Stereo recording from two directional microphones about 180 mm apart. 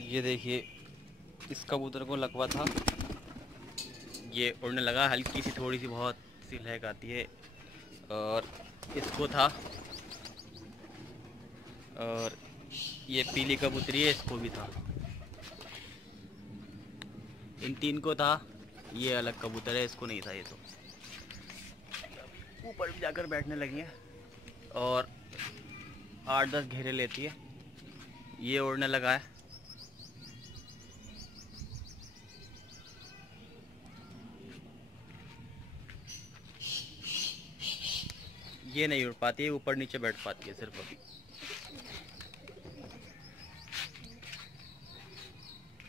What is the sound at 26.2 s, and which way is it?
Speech, 25° right (ahead or behind).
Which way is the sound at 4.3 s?
Centre (ahead or behind).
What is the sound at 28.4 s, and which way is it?
Speech, 5° right (ahead or behind).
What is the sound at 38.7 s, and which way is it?
Speech, centre (ahead or behind).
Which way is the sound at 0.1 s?
5° right (ahead or behind).